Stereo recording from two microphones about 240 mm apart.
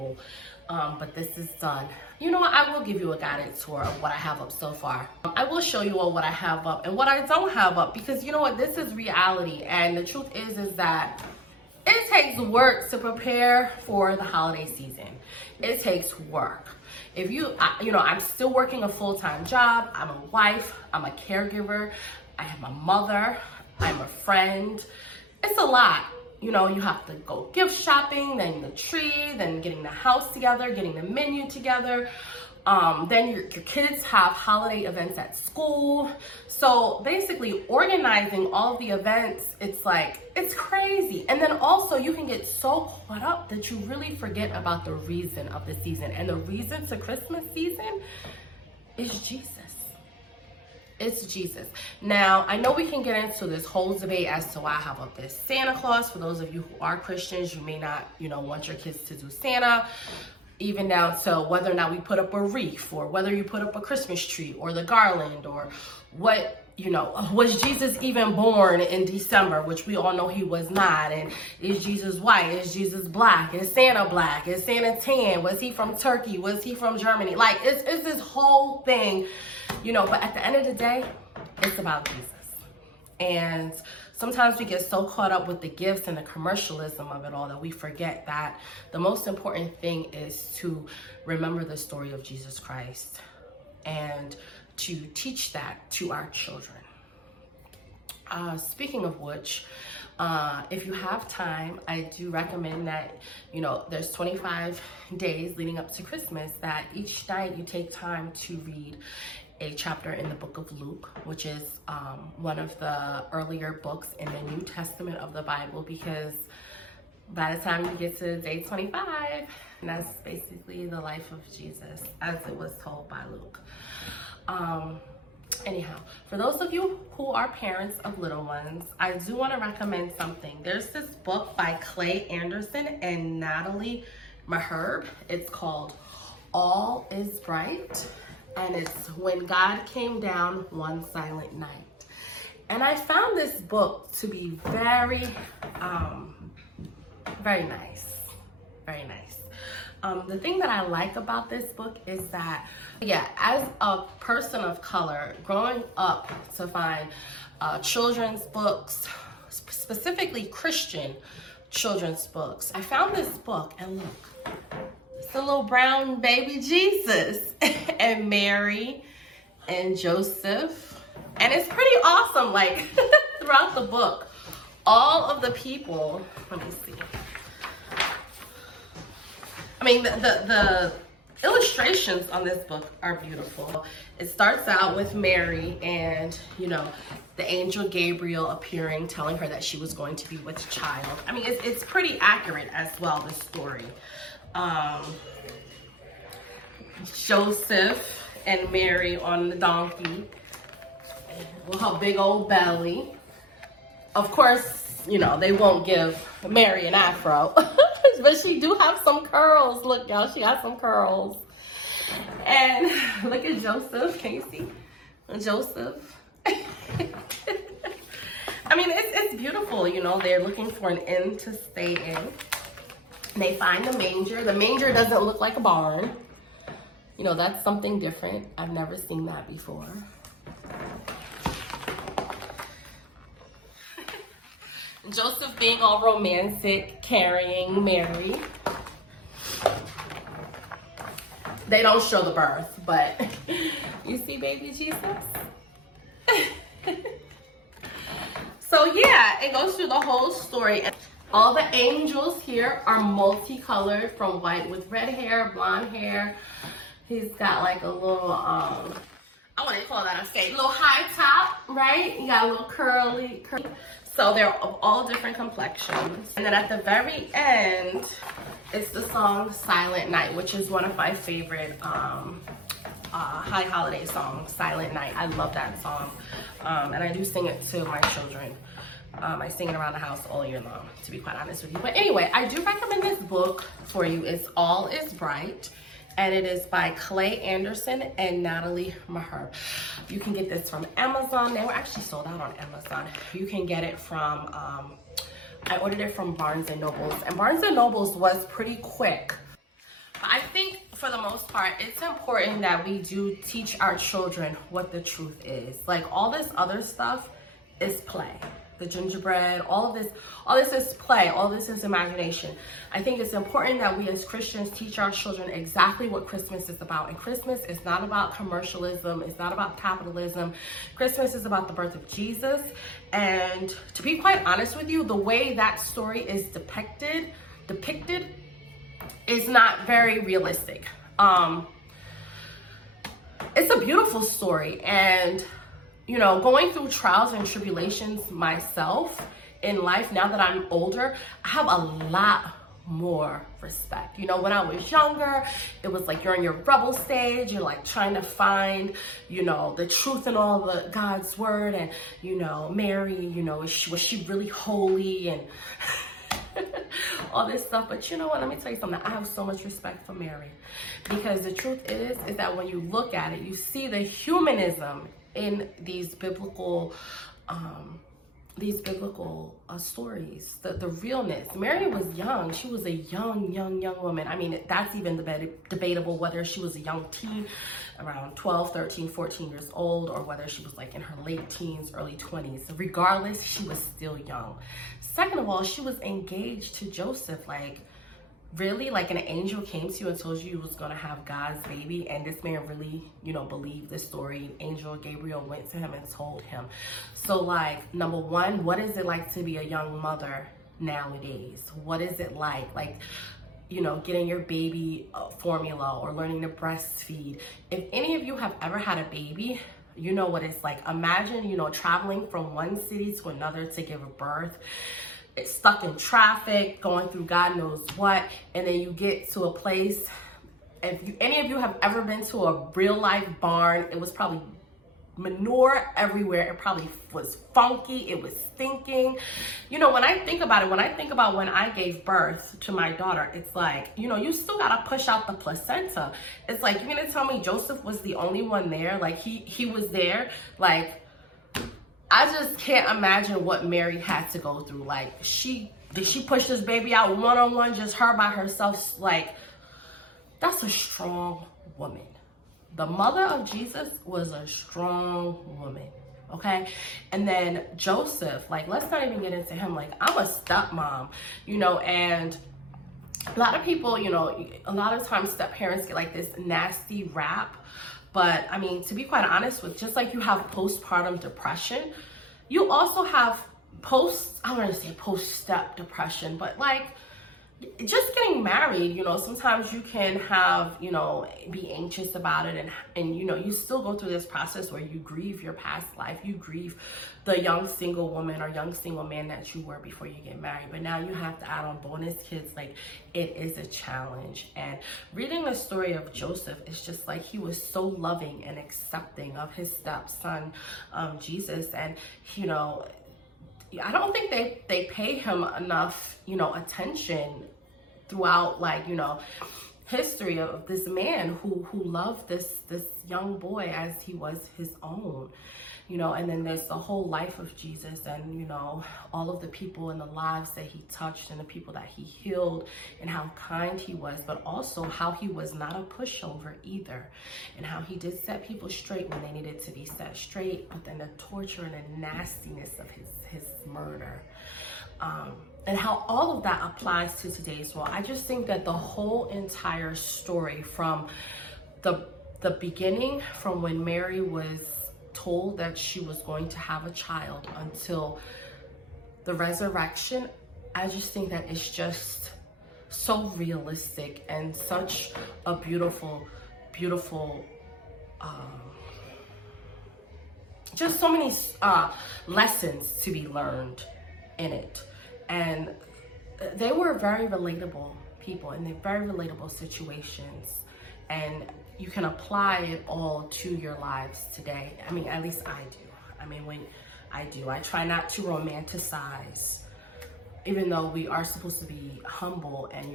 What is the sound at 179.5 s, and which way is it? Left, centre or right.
A woman's voice, centre.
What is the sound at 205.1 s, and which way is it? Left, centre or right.
Speech, left.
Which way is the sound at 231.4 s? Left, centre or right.
Centre.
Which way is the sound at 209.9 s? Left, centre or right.
Centre.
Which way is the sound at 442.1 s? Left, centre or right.
Centre.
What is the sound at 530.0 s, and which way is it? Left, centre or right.
Speech, centre.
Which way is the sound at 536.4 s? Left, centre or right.
Centre.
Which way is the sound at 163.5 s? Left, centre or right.
Centre.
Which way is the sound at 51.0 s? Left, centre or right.
Centre.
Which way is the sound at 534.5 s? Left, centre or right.
Centre.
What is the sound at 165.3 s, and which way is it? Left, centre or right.
A woman's voice, centre.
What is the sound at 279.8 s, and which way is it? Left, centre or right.
Speech, centre.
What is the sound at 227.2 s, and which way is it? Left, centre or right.
A woman's voice, centre.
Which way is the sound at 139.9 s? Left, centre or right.
Centre.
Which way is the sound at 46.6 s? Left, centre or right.
Centre.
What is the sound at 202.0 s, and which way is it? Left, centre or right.
A woman's voice, centre.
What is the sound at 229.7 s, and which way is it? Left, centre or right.
Speech, centre.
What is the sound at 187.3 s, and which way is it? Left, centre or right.
Speech, centre.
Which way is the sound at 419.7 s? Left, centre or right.
Centre.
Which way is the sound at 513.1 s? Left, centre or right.
Centre.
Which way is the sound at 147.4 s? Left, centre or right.
Centre.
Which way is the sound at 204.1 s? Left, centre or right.
Centre.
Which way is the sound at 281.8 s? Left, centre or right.
Centre.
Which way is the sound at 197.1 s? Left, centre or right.
Centre.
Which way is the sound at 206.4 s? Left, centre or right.
Centre.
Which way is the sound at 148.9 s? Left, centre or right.
Centre.